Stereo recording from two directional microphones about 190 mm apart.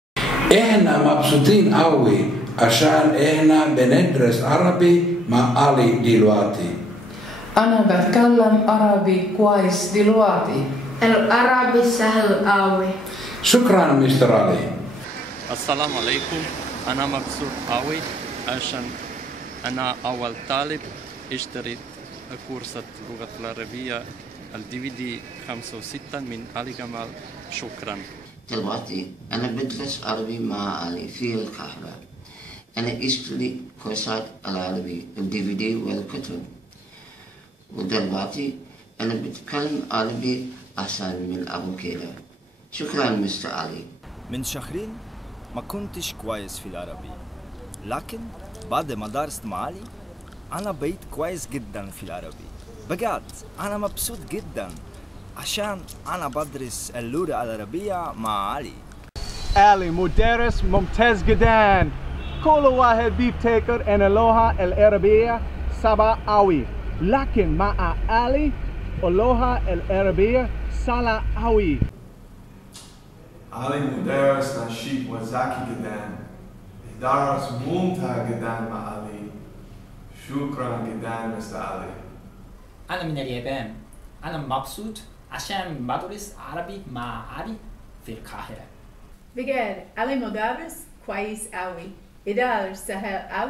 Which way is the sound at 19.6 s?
20° right (ahead or behind).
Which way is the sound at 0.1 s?
Centre (ahead or behind).